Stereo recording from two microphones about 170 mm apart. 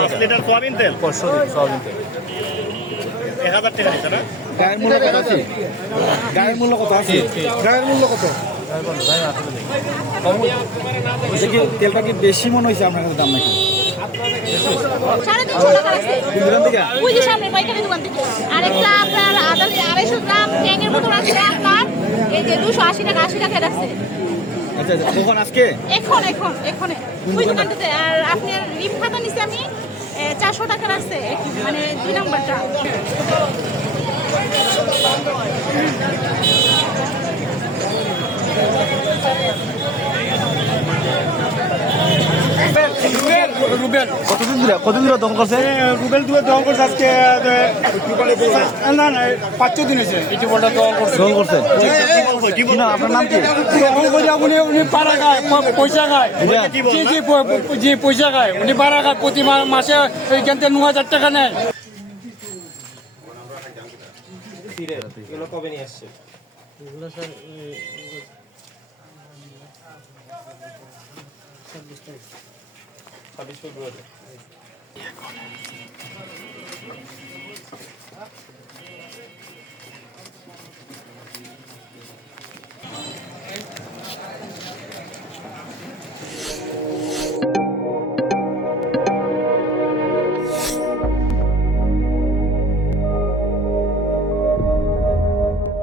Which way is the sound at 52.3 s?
75° left (ahead or behind).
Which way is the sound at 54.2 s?
15° left (ahead or behind).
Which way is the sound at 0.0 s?
90° left.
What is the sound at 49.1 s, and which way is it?
Speech, 10° left (ahead or behind).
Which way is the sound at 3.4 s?
90° left.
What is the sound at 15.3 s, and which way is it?
Speech, 10° left (ahead or behind).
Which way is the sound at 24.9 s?
70° left (ahead or behind).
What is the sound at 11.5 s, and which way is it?
A man's voice, 70° left (ahead or behind).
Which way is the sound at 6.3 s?
70° left (ahead or behind).